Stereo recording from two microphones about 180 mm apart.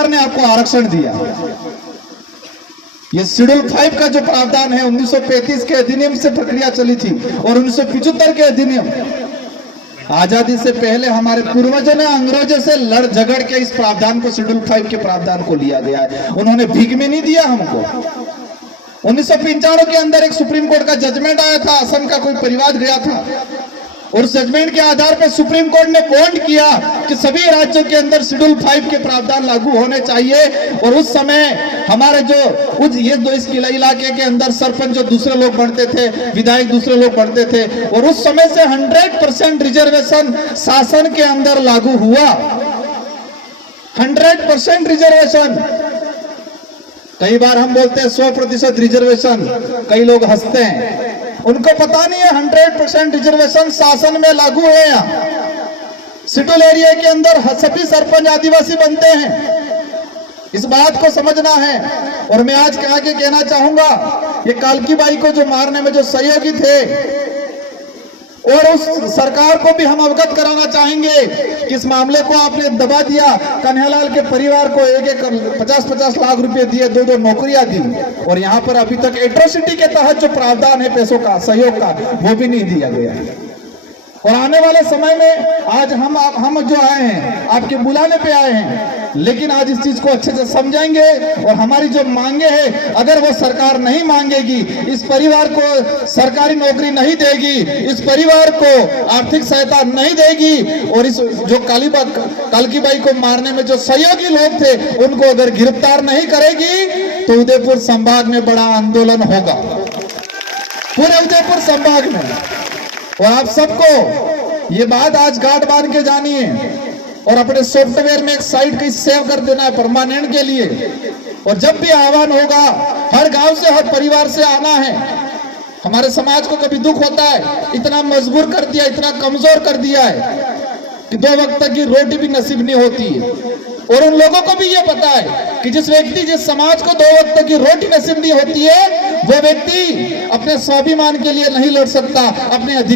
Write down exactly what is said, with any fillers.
ने आपको आरक्षण दिया। ये शेड्यूल फाइव का जो प्रावधान है उन्नीस सौ पैंतीस के अधिनियम से प्रक्रिया चली थी और उन्नीस सौ पिछहत्तर के अधिनियम, आजादी से पहले हमारे पूर्वजों ने अंग्रेजों से लड़ झगड़ के इस प्रावधान को, शेड्यूल फाइव के प्रावधान को लिया गया है। उन्होंने भीख में नहीं दिया हमको। उन्नीस सौ पंचानवे के अंदर एक सुप्रीम कोर्ट का जजमेंट आया था, असम का कोई परिवार गया था और जजमेंट के आधार पर सुप्रीम कोर्ट ने बॉन्ड किया कि सभी राज्यों के अंदर शेड्यूल फाइव के प्रावधान लागू होने चाहिए। और उस समय हमारे जो उस ये दो इस इलाके के अंदर सरपंच जो दूसरे लोग बनते थे, विधायक दूसरे लोग बनते थे, और उस समय से हंड्रेड परसेंट रिजर्वेशन शासन के अंदर लागू हुआ। Hundred percent reservation. कई बार हम बोलते हैं सौ प्रतिशत रिजर्वेशन, कई लोग हंसते हैं, उनको पता नहीं है हंड्रेड परसेंट रिजर्वेशन शासन में लागू है। यहाँ शेड्यूल एरिया के अंदर सभी सरपंच आदिवासी बनते हैं, इस बात को समझना है। और मैं आज कहा के कहना चाहूंगा, ये कालकी बाई को जो मारने में जो सहयोगी थे, और उस सरकार को भी हम अवगत कराना चाहेंगे कि इस मामले को आपने दबा दिया। कन्हैयालाल के परिवार को एक एक पचास पचास लाख रुपए दिए, दो दो नौकरियां दी, और यहाँ पर अभी तक एट्रोसिटी के तहत जो प्रावधान है पैसों का, सहयोग का, वो भी नहीं दिया गया। और आने वाले समय में आज हम हम जो आए हैं आपके बुलाने पे आए हैं, लेकिन आज इस चीज को अच्छे से समझेंगे और हमारी जो मांगे हैं, अगर वो सरकार नहीं मांगेगी, इस परिवार को सरकारी नौकरी नहीं देगी, इस परिवार को आर्थिक सहायता नहीं देगी, और इस जो कालीबा कालकी बाई को मारने में जो सहयोगी लोग थे उनको अगर गिरफ्तार नहीं करेगी, तो उदयपुर संभाग में बड़ा आंदोलन होगा, पूरे उदयपुर संभाग में। और आप सबको ये बात आज गांठ बांध के जानी है और अपने सॉफ्टवेयर में एक साइट की सेव कर देना है परमानेंट के लिए। और जब भी आह्वान होगा, हर गांव से, हर परिवार से आना है। हमारे समाज को कभी दुख होता है, इतना मजबूर कर दिया, इतना कमजोर कर दिया है कि दो वक्त तक की रोटी भी नसीब नहीं होती है। और उन लोगों को भी ये पता है कि जिस व्यक्ति, जिस समाज को दो वक्त की रोटी नसीब नहीं होती है, वो व्यक्ति अपने स्वाभिमान के लिए नहीं लड़ सकता, अपने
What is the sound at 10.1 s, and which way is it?
A man's voice, 65° left (ahead or behind).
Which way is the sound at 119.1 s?
55° left (ahead or behind).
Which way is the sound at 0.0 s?
60° left (ahead or behind).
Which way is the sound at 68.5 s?
55° left (ahead or behind).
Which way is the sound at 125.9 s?
55° left (ahead or behind).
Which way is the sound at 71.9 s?
60° left (ahead or behind).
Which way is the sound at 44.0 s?
55° left (ahead or behind).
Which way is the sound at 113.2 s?
55° left (ahead or behind).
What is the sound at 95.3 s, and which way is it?
A man's voice, 50° left (ahead or behind).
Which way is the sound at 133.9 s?
55° left (ahead or behind).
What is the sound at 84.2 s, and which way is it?
A man's voice, 55° left (ahead or behind).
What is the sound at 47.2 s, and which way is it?
A man's voice, 60° left (ahead or behind).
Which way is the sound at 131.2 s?
55° left (ahead or behind).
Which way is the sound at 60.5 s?
55° left (ahead or behind).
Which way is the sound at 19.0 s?
60° left (ahead or behind).